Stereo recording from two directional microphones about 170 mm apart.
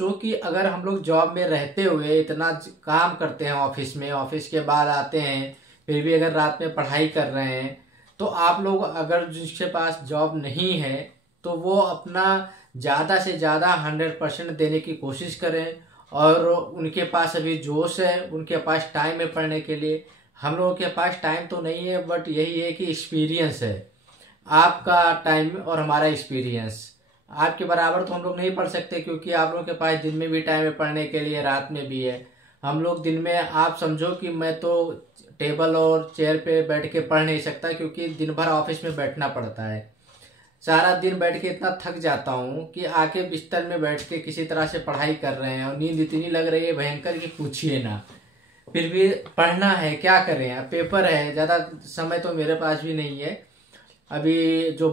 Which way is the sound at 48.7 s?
15° right (ahead or behind).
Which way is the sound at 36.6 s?
15° right (ahead or behind).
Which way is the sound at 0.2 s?
15° right (ahead or behind).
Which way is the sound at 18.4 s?
20° right (ahead or behind).